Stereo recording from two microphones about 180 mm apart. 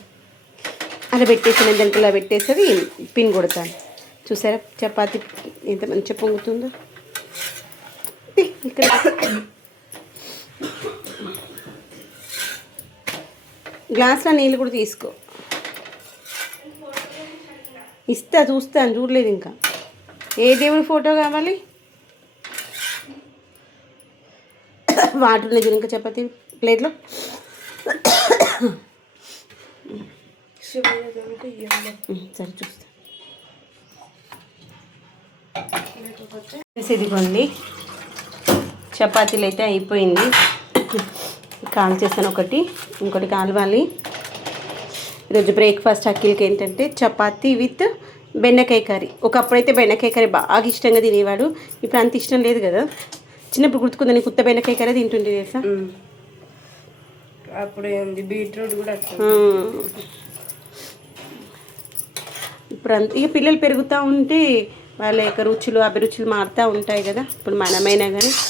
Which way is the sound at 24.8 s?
10° left (ahead or behind).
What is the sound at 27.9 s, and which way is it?
Cough, 15° left (ahead or behind).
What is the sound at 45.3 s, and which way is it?
Speech, 10° right (ahead or behind).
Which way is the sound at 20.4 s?
10° left (ahead or behind).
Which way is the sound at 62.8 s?
10° left (ahead or behind).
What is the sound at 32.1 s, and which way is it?
Speech, 15° left (ahead or behind).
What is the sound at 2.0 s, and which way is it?
Dishes, 10° left (ahead or behind).